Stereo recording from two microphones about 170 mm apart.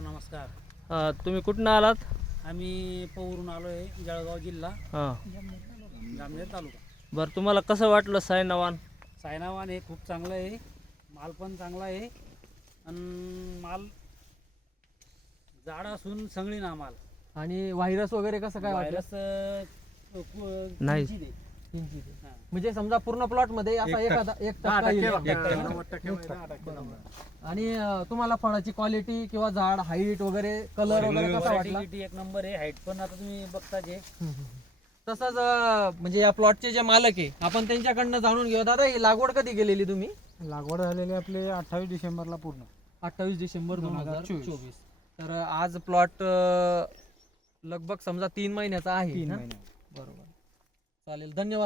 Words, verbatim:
नमस्कार. तुम्ही कुठून आलात? आम्ही पवरून आलो आहे, जळगाव जिल्हा, हां जामनेर तालुका. बरं, तुम्हाला कसं वाटलं सायनावान? सायनावान हे खूप चांगलं आहे, माल पण चांगला आहे आणि माल जाड असून सगळी ना माल. आणि व्हायरस वगैरे कसं काय? व्हायरस नाही म्हणजे समजा पूर्ण प्लॉट मध्ये असा एखादा एक टक्का. आणि तुम्हाला फळाची क्वालिटी किंवा झाड हाईट वगैरे कलर वगैरे कसा वाटला? एक नंबर आहे, हाईट पण आता तुम्ही बघता जे. तसंच म्हणजे या प्लॉटचे जे मालक आहे आपण त्यांच्याकडनं जाणून घेऊ. दादा, ही लागवड कधी केलेली तुम्ही? लागवड झालेली आपले अठ्ठावीस डिसेंबरला पूर्ण. अठ्ठावीस डिसेंबर दोन हजार चोवीस. तर आज प्लॉट लगभग समजा तीन महिन्याचा आहे. बरोबर, चालेल, धन्यवाद.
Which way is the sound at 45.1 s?
25° right (ahead or behind).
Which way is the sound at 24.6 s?
10° left (ahead or behind).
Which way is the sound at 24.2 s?
35° right (ahead or behind).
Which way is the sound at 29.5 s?
10° left (ahead or behind).